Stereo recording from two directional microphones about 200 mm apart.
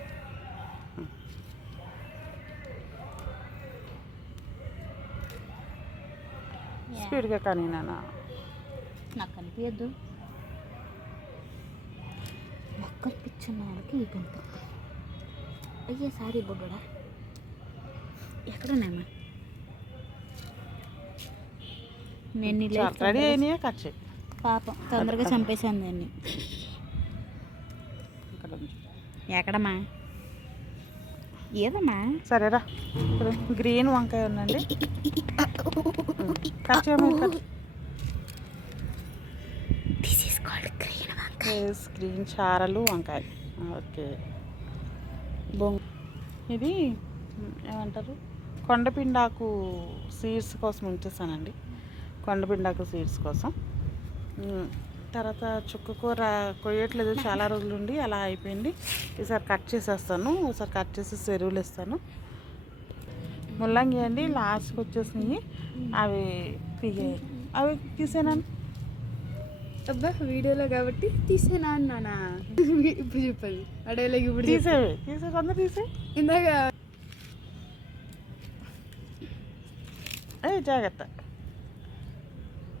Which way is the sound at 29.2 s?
15° right (ahead or behind).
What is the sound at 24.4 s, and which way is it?
A woman's voice, 30° right (ahead or behind).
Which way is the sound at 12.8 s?
40° right (ahead or behind).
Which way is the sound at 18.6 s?
55° right (ahead or behind).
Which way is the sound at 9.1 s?
25° right (ahead or behind).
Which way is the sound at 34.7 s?
15° right (ahead or behind).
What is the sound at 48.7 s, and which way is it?
A woman's voice, centre (ahead or behind).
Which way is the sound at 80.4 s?
5° left (ahead or behind).